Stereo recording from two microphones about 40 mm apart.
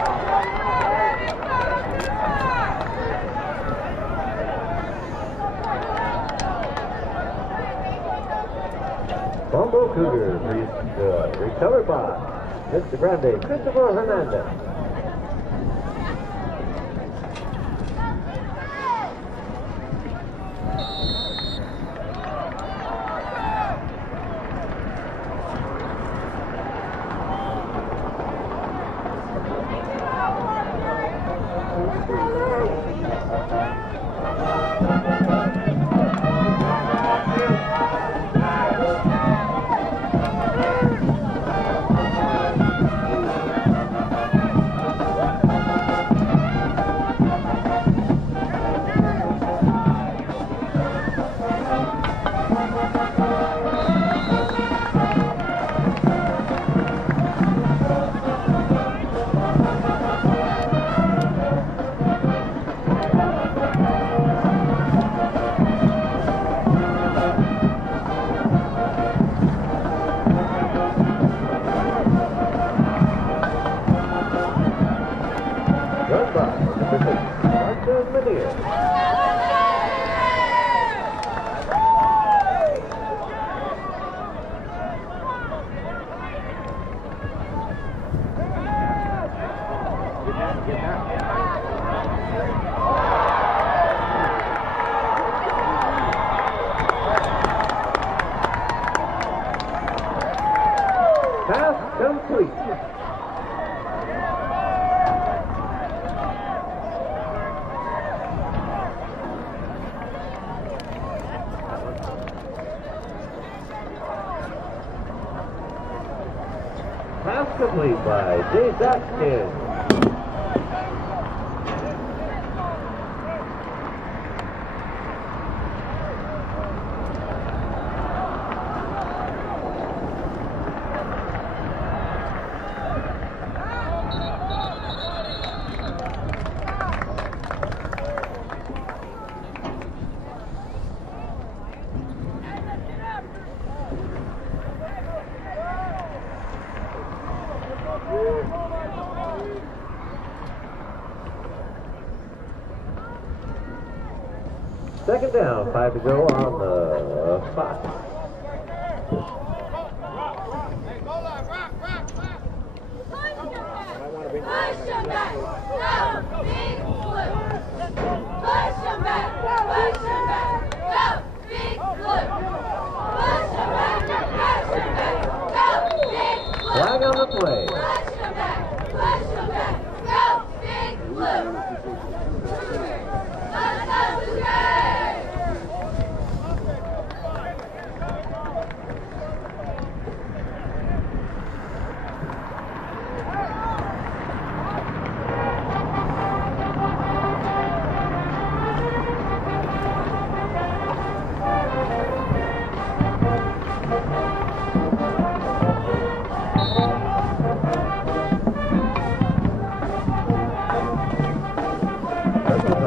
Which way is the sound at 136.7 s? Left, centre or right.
Left.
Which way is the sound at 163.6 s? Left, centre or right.
Centre.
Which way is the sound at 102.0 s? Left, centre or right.
Centre.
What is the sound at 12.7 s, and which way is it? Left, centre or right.
A man's voice, centre.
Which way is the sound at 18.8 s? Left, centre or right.
Centre.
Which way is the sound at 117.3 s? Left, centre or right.
Left.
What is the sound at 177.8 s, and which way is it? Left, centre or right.
Crowd, left.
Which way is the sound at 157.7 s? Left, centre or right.
Left.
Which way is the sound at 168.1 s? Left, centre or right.
Left.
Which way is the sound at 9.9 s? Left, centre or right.
Centre.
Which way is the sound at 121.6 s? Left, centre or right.
Left.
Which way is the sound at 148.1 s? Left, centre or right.
Centre.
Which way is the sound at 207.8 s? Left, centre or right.
Left.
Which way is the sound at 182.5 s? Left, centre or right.
Left.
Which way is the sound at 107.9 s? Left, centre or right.
Centre.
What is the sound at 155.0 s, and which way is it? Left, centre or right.
Speech, centre.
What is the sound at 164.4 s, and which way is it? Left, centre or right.
Battle cry, left.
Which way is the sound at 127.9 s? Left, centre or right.
Left.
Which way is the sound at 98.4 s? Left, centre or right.
Left.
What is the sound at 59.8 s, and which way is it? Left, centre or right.
Music, left.